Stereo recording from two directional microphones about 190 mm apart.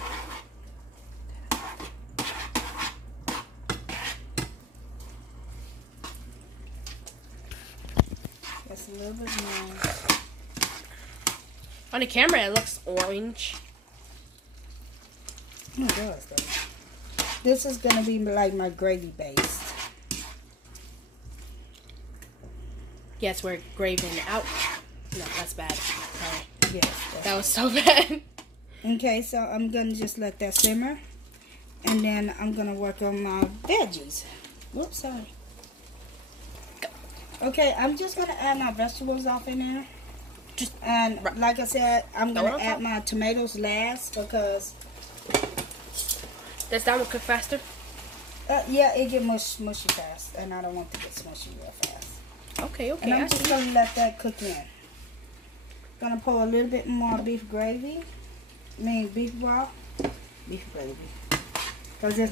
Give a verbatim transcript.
Just a little bit more. On the camera, it looks orange. Oh, it does, though. This is going to be like my gravy base. Yes, we're graving out. No, that's bad. Sorry. Yes. That was so bad. Okay, so I'm going to just let that simmer. And then I'm going to work on my veggies. Whoops, sorry. Okay, I'm just going to add my vegetables off in there. Just and like I said, I'm going to add my tomatoes last because... Does that one cook faster? Uh, yeah, it get mush, mushy fast. And I don't want to get smushy real fast. Okay, okay. And I'm I just going to let that cook in. Going to pour a little bit more beef gravy. I mean beef broth. Beef gravy. Because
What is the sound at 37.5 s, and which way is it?
Speech, 60° left (ahead or behind).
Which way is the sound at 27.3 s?
Centre (ahead or behind).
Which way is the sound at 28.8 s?
60° left (ahead or behind).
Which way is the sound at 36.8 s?
5° right (ahead or behind).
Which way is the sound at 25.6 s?
Centre (ahead or behind).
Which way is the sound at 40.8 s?
60° left (ahead or behind).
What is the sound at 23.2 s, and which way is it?
Speech, centre (ahead or behind).